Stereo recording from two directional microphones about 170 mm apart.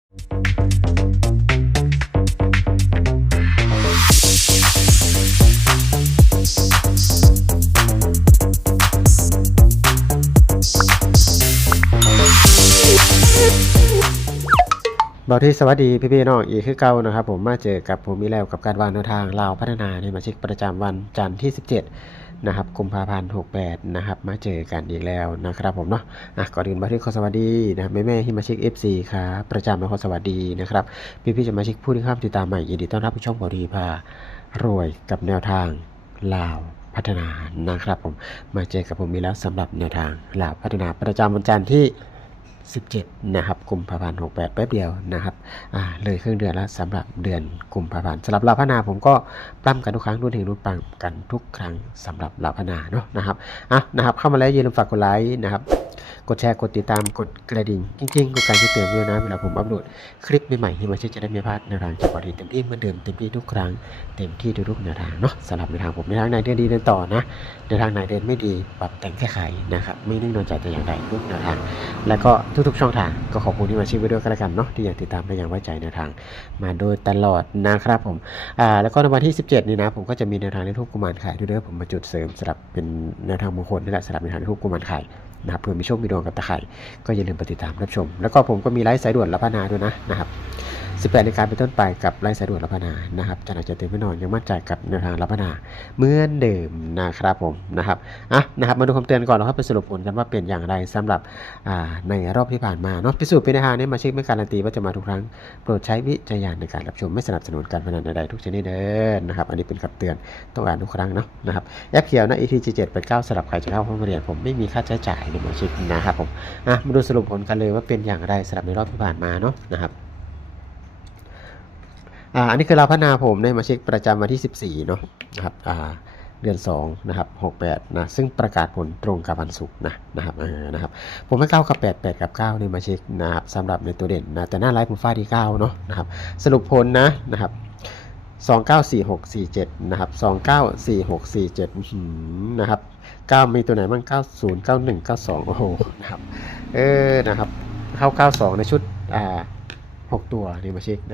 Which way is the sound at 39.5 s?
25° right (ahead or behind).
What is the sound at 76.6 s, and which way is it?
Speech, 15° right (ahead or behind).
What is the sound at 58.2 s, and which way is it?
Speech, centre (ahead or behind).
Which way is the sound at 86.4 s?
Centre (ahead or behind).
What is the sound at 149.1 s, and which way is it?
Speech, 10° right (ahead or behind).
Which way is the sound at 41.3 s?
20° right (ahead or behind).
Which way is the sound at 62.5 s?
25° right (ahead or behind).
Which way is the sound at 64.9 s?
Centre (ahead or behind).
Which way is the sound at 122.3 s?
5° left (ahead or behind).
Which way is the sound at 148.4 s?
25° right (ahead or behind).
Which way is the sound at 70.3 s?
10° right (ahead or behind).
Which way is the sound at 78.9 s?
20° right (ahead or behind).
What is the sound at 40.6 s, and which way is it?
Speech, centre (ahead or behind).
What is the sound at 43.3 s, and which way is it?
Speech, 15° right (ahead or behind).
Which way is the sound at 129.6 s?
25° left (ahead or behind).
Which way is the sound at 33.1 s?
20° right (ahead or behind).